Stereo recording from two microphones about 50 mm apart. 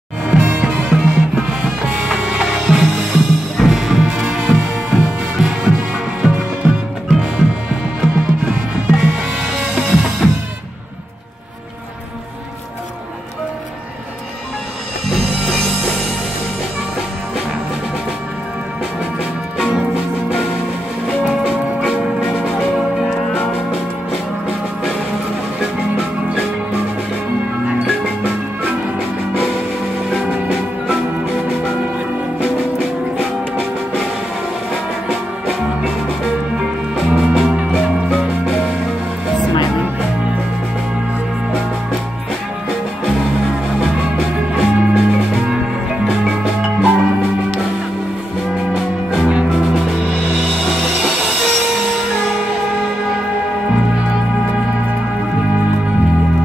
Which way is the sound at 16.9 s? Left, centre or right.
Centre.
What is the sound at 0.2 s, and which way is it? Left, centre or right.
Music, right.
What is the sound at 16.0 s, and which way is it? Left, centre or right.
Music, centre.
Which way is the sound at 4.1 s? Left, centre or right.
Centre.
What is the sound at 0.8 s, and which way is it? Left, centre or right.
Music, centre.